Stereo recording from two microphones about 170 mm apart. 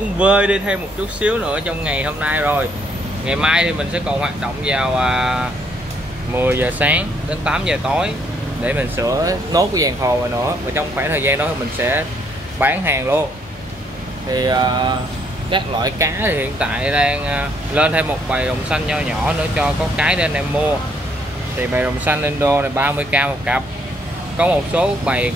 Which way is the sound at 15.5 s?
25° right (ahead or behind).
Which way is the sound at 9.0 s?
20° right (ahead or behind).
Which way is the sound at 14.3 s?
25° right (ahead or behind).